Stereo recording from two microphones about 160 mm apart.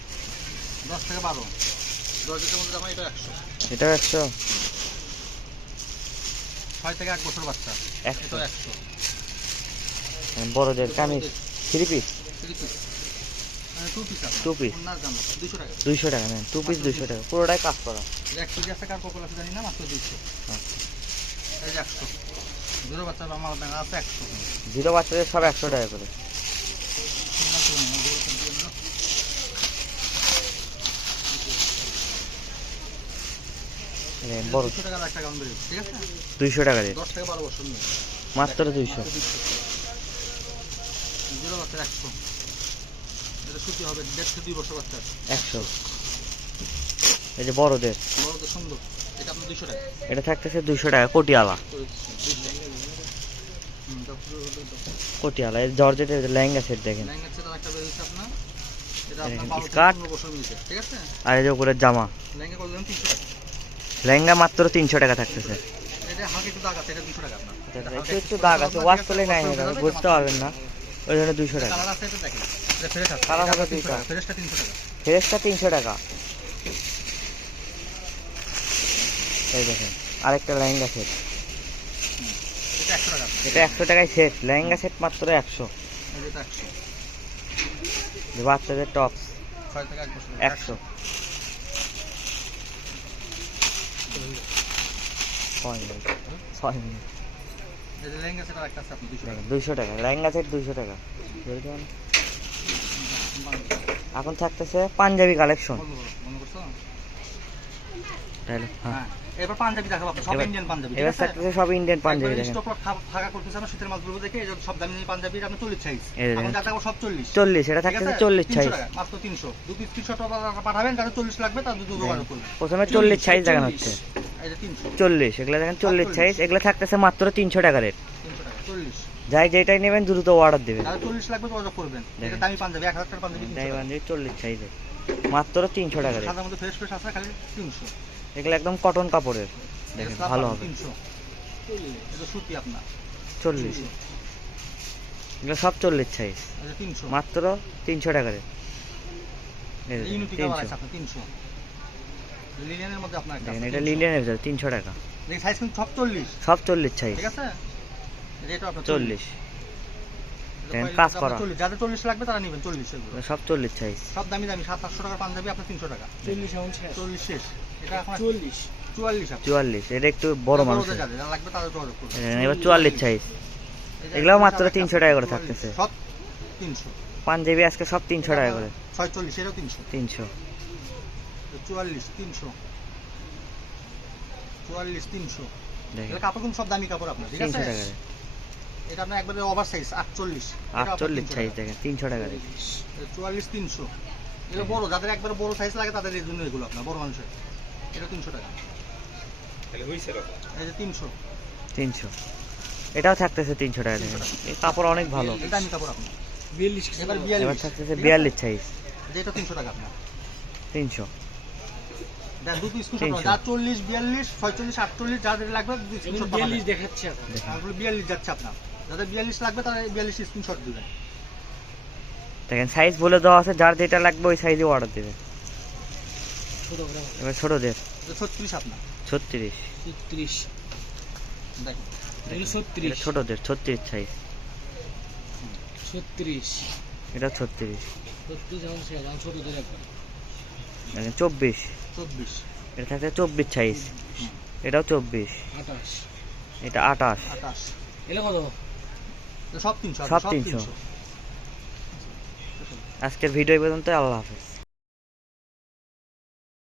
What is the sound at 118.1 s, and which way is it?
Speech, 30° left (ahead or behind).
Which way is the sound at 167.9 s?
10° left (ahead or behind).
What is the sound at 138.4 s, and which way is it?
Speech, 10° left (ahead or behind).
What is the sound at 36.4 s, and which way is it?
Speech, 10° left (ahead or behind).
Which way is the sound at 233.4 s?
5° left (ahead or behind).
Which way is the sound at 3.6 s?
35° left (ahead or behind).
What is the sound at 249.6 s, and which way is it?
Speech, 30° left (ahead or behind).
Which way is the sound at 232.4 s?
75° left (ahead or behind).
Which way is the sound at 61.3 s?
15° left (ahead or behind).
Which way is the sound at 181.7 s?
15° left (ahead or behind).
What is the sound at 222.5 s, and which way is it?
Speech, 5° left (ahead or behind).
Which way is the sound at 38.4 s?
20° left (ahead or behind).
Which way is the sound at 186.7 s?
20° left (ahead or behind).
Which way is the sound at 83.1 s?
15° left (ahead or behind).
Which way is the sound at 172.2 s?
Centre (ahead or behind).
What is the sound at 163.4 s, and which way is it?
A man's voice, 10° left (ahead or behind).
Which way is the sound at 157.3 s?
Centre (ahead or behind).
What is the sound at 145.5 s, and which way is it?
Speech, 20° left (ahead or behind).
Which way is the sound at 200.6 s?
15° left (ahead or behind).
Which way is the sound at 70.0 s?
25° left (ahead or behind).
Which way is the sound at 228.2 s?
20° left (ahead or behind).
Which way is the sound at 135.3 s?
15° left (ahead or behind).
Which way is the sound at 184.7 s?
20° left (ahead or behind).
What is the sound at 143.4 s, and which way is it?
Speech, 20° left (ahead or behind).